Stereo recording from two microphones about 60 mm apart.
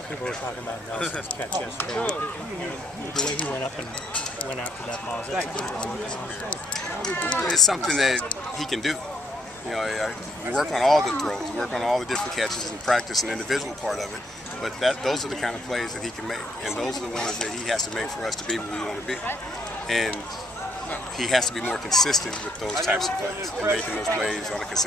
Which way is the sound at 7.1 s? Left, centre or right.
Centre.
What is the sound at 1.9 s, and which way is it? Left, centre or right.
Speech, centre.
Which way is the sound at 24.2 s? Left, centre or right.
Centre.